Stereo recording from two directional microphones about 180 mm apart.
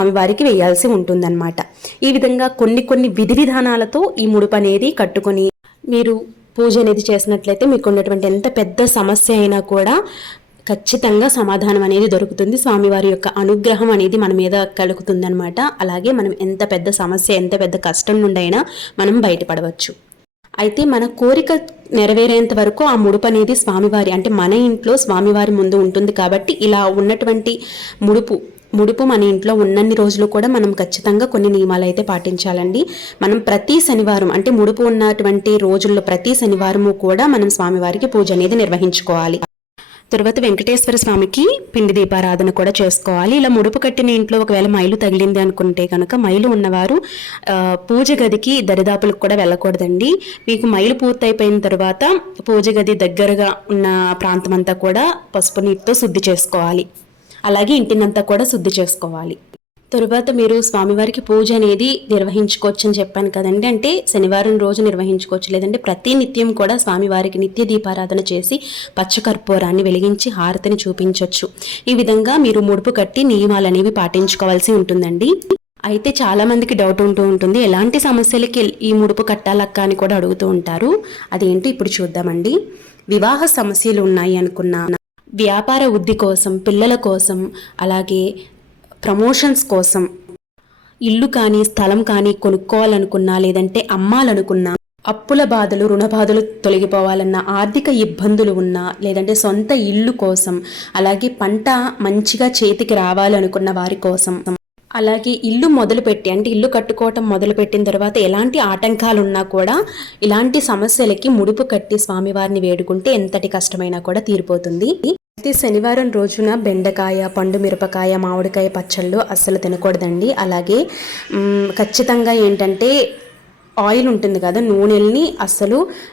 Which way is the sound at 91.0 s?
30° left (ahead or behind).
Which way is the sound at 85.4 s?
35° left (ahead or behind).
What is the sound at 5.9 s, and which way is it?
A woman's voice, 30° left (ahead or behind).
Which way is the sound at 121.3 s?
10° left (ahead or behind).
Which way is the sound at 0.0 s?
15° left (ahead or behind).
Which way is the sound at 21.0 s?
20° left (ahead or behind).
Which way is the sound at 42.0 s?
50° left (ahead or behind).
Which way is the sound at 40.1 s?
45° left (ahead or behind).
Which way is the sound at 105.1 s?
20° left (ahead or behind).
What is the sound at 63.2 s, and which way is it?
A woman's voice, 35° left (ahead or behind).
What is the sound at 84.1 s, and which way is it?
Speech, 30° left (ahead or behind).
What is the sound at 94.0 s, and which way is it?
Speech, 25° left (ahead or behind).